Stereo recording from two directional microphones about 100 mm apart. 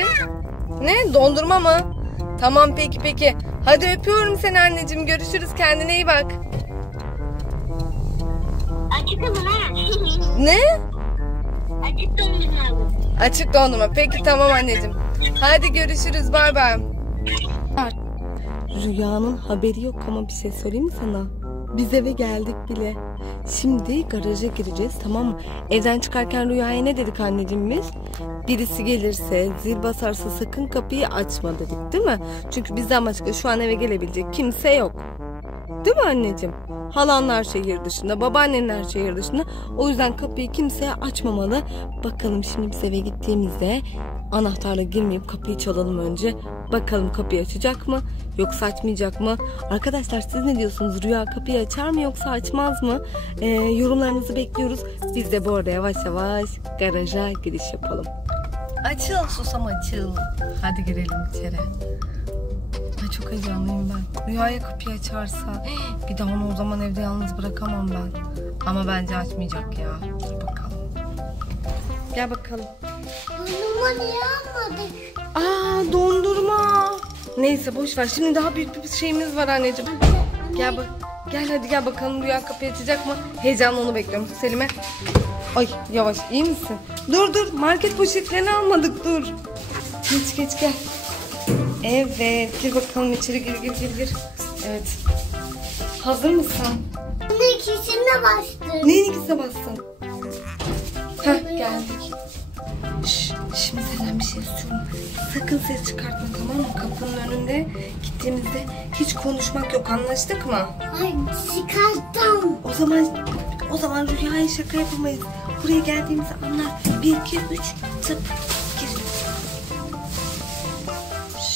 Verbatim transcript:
Ne? Dondurma mı? Tamam peki peki. Hadi öpüyorum seni anneciğim. Görüşürüz. Kendine iyi bak. Açık dondurma. Ne? Açık dondurma. Açık dondurma. Peki tamam anneciğim. Hadi görüşürüz. Bay bay. Rüyanın haberi yok ama bir şey söyleyeyim mi sana? Biz eve geldik bile. Şimdi garaja gireceğiz, tamam mı? Evden çıkarken Rüya'ya ne dedik anneciğim biz? Birisi gelirse, zil basarsa sakın kapıyı açma dedik, değil mi? Çünkü bizden başka şu an eve gelebilecek kimse yok. Değil mi anneciğim? Halanlar şehir dışında, babaannenler şehir dışında. O yüzden kapıyı kimseye açmamalı. Bakalım şimdi biz eve gittiğimizde anahtarla girmeyip kapıyı çalalım önce. Bakalım kapıyı açacak mı? Yoksa açmayacak mı? Arkadaşlar siz ne diyorsunuz? Rüya kapıyı açar mı yoksa açmaz mı? Ee, yorumlarınızı bekliyoruz. Biz de bu arada yavaş yavaş garaja giriş yapalım. Açıl susam açıl. Hadi girelim içeri. Ay çok heyecanlıyım ben. Rüya'ya kapıyı açarsa bir daha onu o zaman evde yalnız bırakamam ben. Ama bence açmayacak ya. Dur bakalım. Gel bakalım. Dondurma niye almadık? Aa dondurma. Neyse boş ver. Şimdi daha büyük bir şeyimiz var anneciğim. Anne. Gel bak. Gel hadi gel bakalım Rüya kapıyı açacak mı? Heyecanla onu bekliyorum. Selim'e. Ay yavaş, iyi misin? Dur dur, market poşetlerini almadık, dur. Geç geç gel. Evet, gir bakalım içeri, gir gir gir gir. Evet. Hazır mısın? Anne ikisine bastın. Neyin ikisine bastın? Heh geldik. Şş, şimdi senden bir şey istiyorum. Sakın ses çıkartma, tamam mı? Kapının önünde gittiğimizde hiç konuşmak yok, anlaştık mı? Ay çıkarttım. O zaman o zaman Rüya'ya şaka yapamayız. Buraya geldiğimizi anlar. Bir, iki, üç, tıp. Gir.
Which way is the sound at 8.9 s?
30° left (ahead or behind).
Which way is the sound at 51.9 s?
50° left (ahead or behind).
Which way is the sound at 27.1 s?
90° left.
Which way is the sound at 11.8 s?
40° left (ahead or behind).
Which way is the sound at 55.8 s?
65° left (ahead or behind).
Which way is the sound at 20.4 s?
60° left (ahead or behind).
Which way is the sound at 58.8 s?
5° left (ahead or behind).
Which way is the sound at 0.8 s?
35° left (ahead or behind).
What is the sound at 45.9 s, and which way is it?
Speech, 65° left (ahead or behind).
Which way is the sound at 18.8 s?
80° left.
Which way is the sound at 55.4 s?
40° left (ahead or behind).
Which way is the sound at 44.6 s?
90° left.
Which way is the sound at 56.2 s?
75° left (ahead or behind).